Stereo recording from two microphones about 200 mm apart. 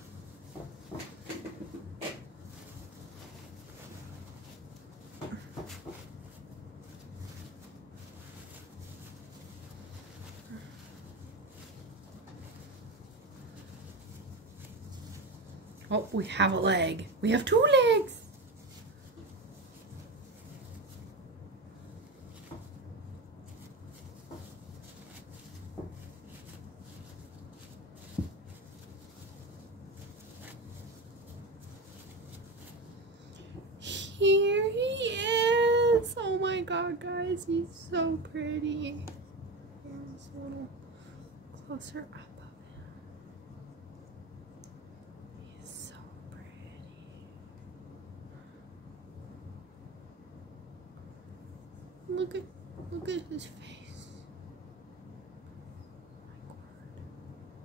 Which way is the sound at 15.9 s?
60° right (ahead or behind).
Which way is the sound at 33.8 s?
65° right (ahead or behind).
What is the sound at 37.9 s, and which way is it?
Speech, 65° right (ahead or behind).